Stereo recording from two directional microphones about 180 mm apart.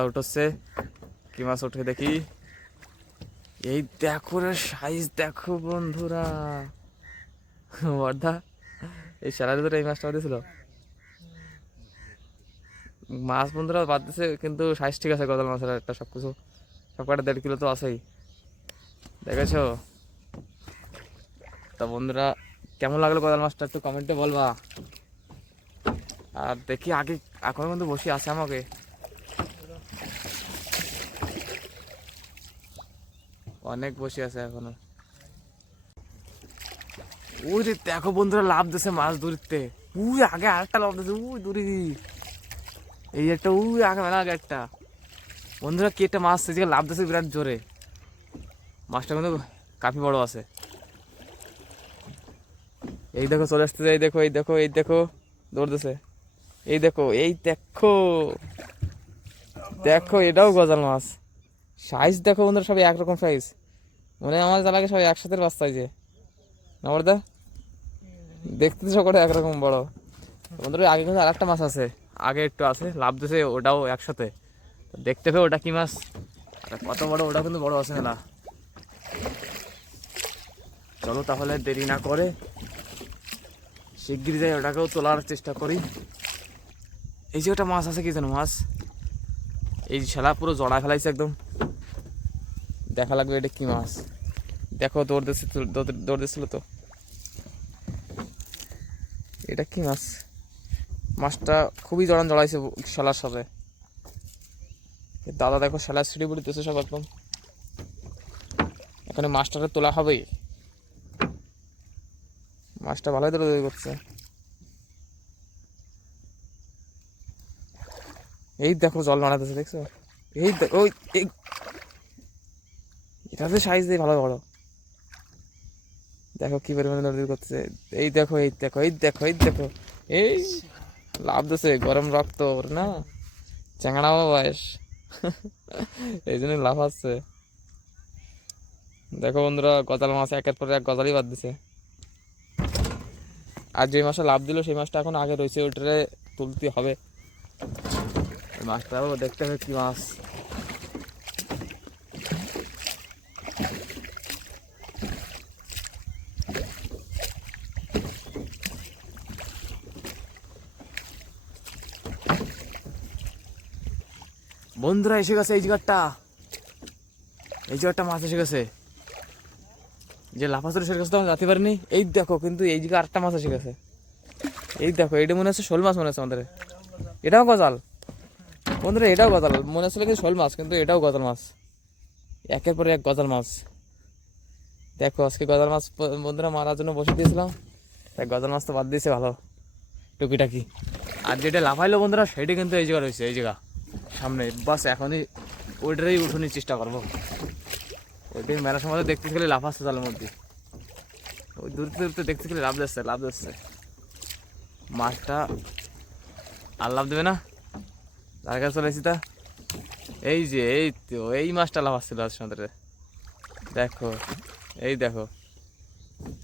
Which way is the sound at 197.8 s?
50° right (ahead or behind).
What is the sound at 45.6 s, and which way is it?
Speech, centre (ahead or behind).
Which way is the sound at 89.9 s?
Centre (ahead or behind).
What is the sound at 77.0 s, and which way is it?
Speech, 15° left (ahead or behind).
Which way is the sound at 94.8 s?
5° left (ahead or behind).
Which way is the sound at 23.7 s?
35° left (ahead or behind).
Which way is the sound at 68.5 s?
25° left (ahead or behind).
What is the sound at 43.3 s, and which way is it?
Speech, 15° left (ahead or behind).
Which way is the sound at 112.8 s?
20° left (ahead or behind).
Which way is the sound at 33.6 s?
Centre (ahead or behind).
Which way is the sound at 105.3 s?
15° left (ahead or behind).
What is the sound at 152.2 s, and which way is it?
Boat, 55° right (ahead or behind).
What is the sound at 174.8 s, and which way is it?
Speech, 10° left (ahead or behind).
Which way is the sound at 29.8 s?
50° right (ahead or behind).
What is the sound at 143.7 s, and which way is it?
Speech, 20° left (ahead or behind).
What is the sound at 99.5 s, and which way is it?
Speech, 15° left (ahead or behind).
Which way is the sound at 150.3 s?
40° left (ahead or behind).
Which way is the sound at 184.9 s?
25° left (ahead or behind).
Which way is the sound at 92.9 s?
25° left (ahead or behind).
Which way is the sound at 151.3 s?
50° right (ahead or behind).